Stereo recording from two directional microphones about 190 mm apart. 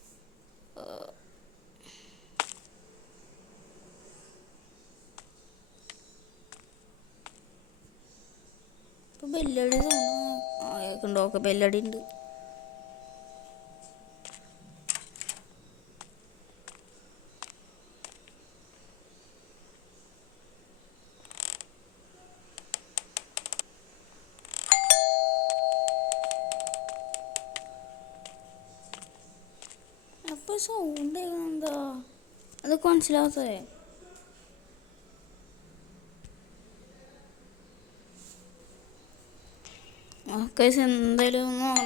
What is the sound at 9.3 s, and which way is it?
Speech, 40° left (ahead or behind).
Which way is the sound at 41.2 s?
35° left (ahead or behind).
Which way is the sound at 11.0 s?
40° left (ahead or behind).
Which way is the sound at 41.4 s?
15° left (ahead or behind).